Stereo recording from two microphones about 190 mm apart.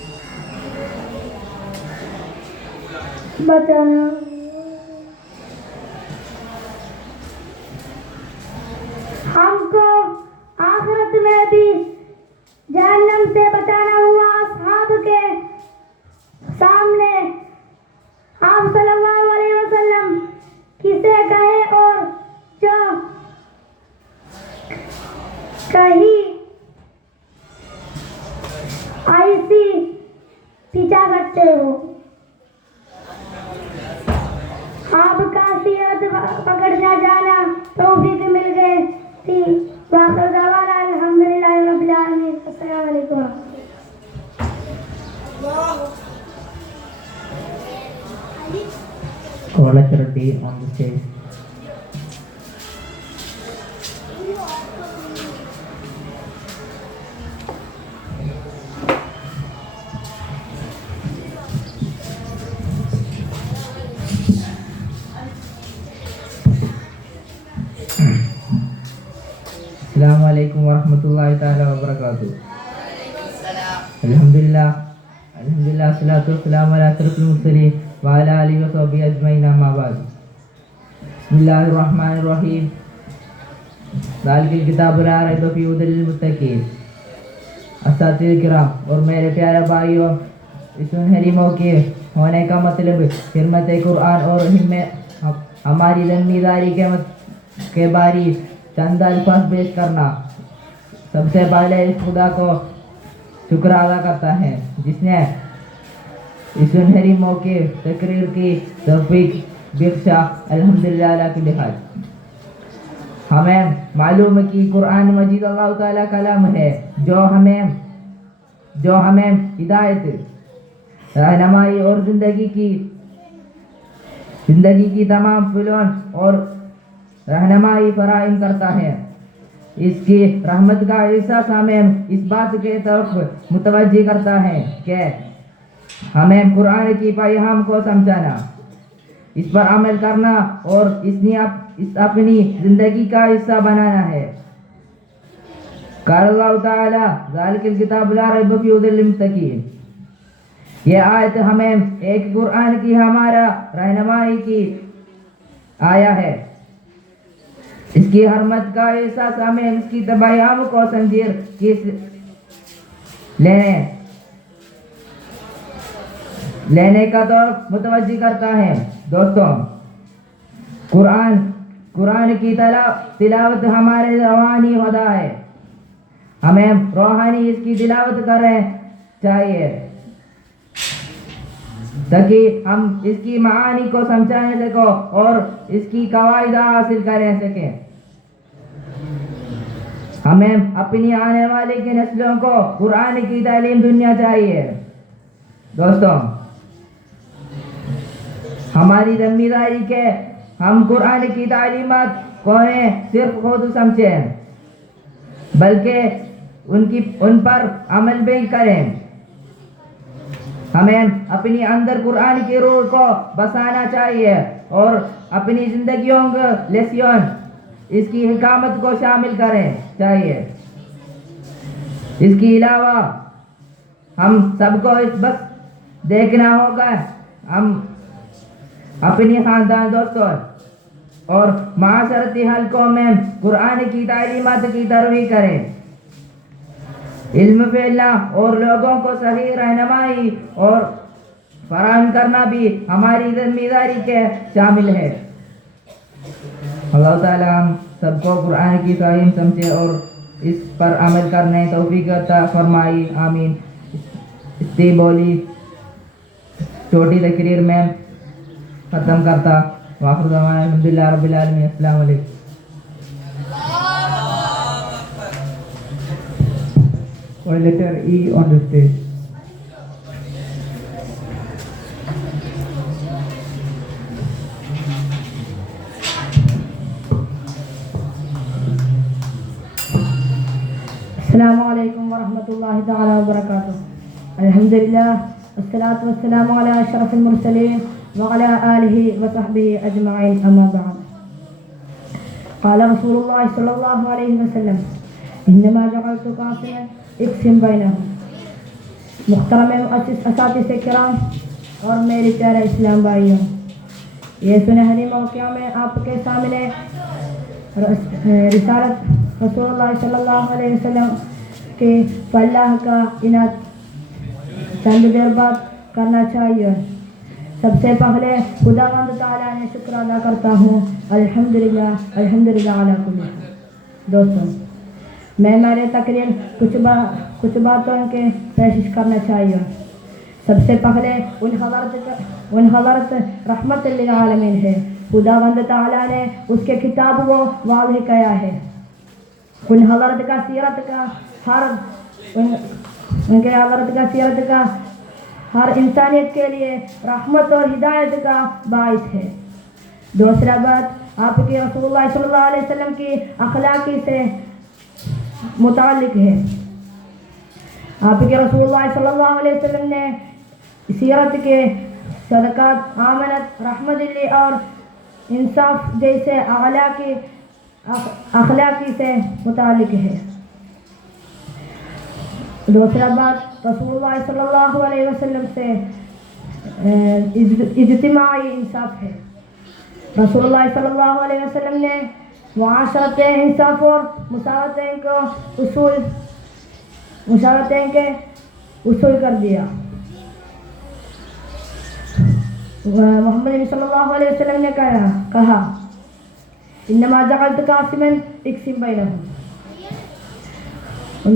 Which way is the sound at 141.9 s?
45° right (ahead or behind).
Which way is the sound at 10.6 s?
45° right (ahead or behind).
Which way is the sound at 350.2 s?
45° right (ahead or behind).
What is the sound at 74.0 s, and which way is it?
Speech, 40° right (ahead or behind).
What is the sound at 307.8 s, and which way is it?
Speech, 55° right (ahead or behind).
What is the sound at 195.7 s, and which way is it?
Speech, 45° right (ahead or behind).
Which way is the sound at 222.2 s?
45° right (ahead or behind).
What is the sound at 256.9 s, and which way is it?
A man's voice, 45° right (ahead or behind).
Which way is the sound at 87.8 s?
50° right (ahead or behind).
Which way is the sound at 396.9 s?
45° right (ahead or behind).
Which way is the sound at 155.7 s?
45° right (ahead or behind).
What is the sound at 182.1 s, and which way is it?
A woman's voice, 45° right (ahead or behind).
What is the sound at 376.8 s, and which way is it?
Speech, 45° right (ahead or behind).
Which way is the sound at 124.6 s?
45° right (ahead or behind).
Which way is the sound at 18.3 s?
45° right (ahead or behind).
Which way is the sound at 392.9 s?
45° right (ahead or behind).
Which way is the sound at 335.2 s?
45° right (ahead or behind).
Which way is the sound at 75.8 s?
45° right (ahead or behind).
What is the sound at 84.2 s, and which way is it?
Speech, 45° right (ahead or behind).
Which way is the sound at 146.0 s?
45° right (ahead or behind).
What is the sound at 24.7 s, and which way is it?
A child's voice, 45° right (ahead or behind).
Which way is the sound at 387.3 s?
45° right (ahead or behind).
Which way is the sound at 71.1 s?
45° right (ahead or behind).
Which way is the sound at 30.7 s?
45° right (ahead or behind).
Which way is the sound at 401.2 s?
45° right (ahead or behind).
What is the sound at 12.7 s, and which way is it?
Child singing, 45° right (ahead or behind).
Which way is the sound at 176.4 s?
45° right (ahead or behind).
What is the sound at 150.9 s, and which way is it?
A man's voice, 45° right (ahead or behind).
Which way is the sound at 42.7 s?
45° right (ahead or behind).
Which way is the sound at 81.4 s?
45° right (ahead or behind).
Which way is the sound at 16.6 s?
45° right (ahead or behind).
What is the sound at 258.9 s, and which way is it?
A man's voice, 45° right (ahead or behind).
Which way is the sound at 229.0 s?
45° right (ahead or behind).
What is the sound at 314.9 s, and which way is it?
Speech, 45° right (ahead or behind).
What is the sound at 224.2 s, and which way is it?
A man's voice, 45° right (ahead or behind).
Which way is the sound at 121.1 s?
45° right (ahead or behind).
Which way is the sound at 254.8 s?
45° right (ahead or behind).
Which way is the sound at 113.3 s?
45° right (ahead or behind).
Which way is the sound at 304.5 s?
45° right (ahead or behind).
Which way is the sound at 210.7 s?
45° right (ahead or behind).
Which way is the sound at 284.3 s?
45° right (ahead or behind).